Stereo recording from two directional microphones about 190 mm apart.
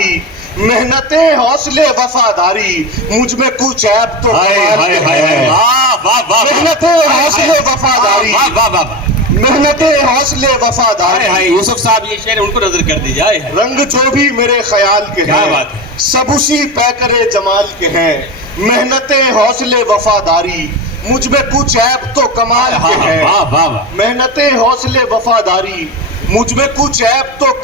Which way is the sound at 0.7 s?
55° right (ahead or behind).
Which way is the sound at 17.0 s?
50° right (ahead or behind).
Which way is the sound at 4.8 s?
55° right (ahead or behind).